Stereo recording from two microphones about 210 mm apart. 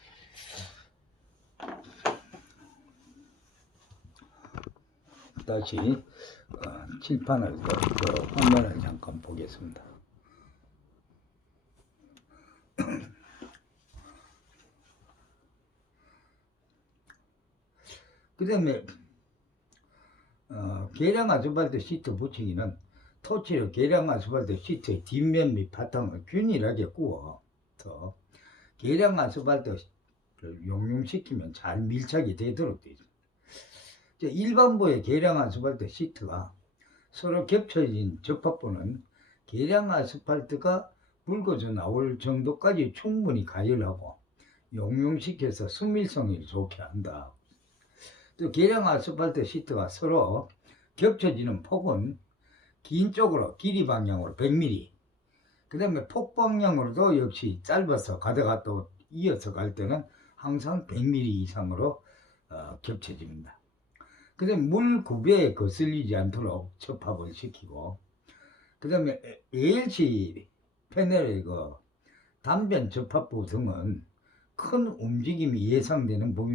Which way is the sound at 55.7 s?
55° left (ahead or behind).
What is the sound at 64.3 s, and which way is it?
Speech, 55° left (ahead or behind).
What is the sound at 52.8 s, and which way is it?
Speech, 55° left (ahead or behind).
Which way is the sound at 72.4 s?
55° left (ahead or behind).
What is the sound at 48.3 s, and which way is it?
Speech, 55° left (ahead or behind).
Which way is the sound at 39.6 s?
55° left (ahead or behind).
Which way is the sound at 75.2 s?
55° left (ahead or behind).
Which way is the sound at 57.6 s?
55° left (ahead or behind).